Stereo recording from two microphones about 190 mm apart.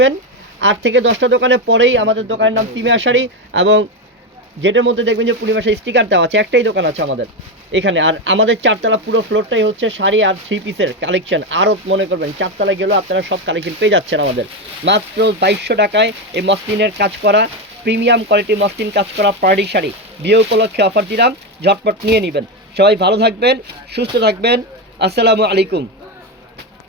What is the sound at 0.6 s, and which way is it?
Speech, 70° right (ahead or behind).